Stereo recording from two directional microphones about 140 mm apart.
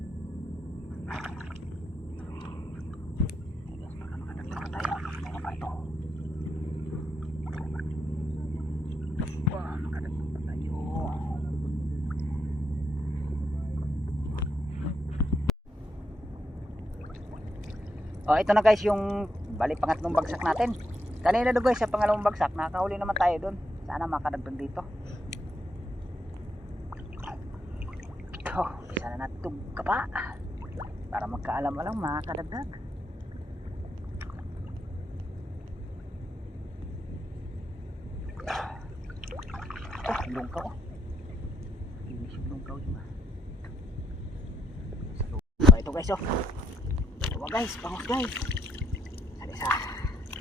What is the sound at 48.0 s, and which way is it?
Water, 15° left (ahead or behind).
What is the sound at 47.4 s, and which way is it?
Speech, 15° left (ahead or behind).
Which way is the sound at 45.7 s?
25° left (ahead or behind).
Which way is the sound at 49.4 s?
25° left (ahead or behind).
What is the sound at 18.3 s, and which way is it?
Speech, centre (ahead or behind).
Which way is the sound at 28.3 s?
10° right (ahead or behind).